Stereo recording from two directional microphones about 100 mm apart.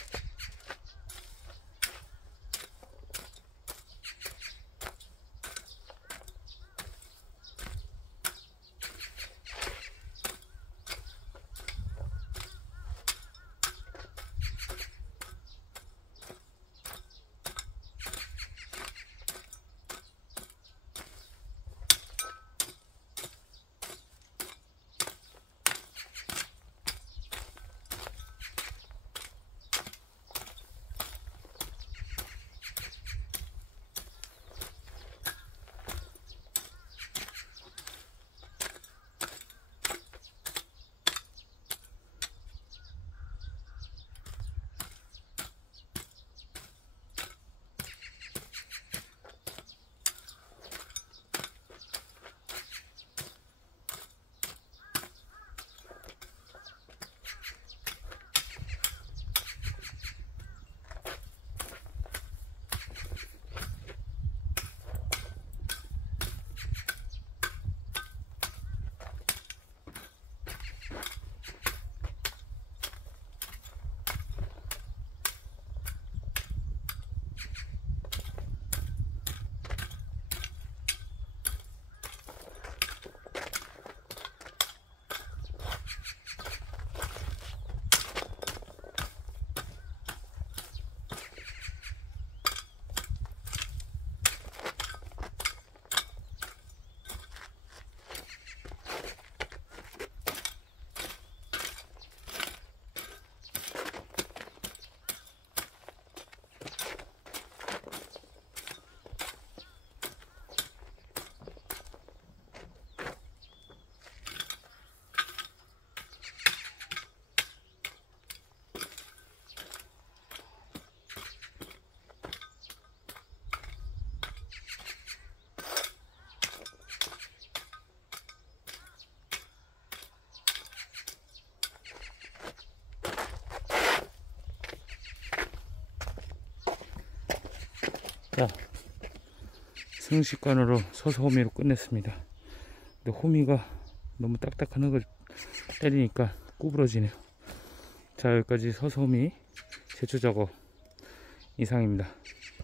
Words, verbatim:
자, 순식간으로 서서 호미로 끝냈습니다. 근데 호미가 너무 딱딱한 흙을 때리니까 구부러지네요. 자, 여기까지 서서 호미 제초 작업 이상입니다.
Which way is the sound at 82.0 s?
15° left (ahead or behind).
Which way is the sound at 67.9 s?
15° left (ahead or behind).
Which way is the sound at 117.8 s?
10° left (ahead or behind).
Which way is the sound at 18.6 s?
5° left (ahead or behind).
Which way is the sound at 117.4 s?
15° left (ahead or behind).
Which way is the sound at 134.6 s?
5° right (ahead or behind).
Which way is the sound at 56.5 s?
25° left (ahead or behind).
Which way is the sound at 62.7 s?
20° left (ahead or behind).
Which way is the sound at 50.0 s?
10° left (ahead or behind).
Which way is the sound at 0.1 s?
20° left (ahead or behind).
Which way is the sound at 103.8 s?
Centre (ahead or behind).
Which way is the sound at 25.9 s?
15° left (ahead or behind).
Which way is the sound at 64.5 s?
15° left (ahead or behind).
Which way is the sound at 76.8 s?
20° left (ahead or behind).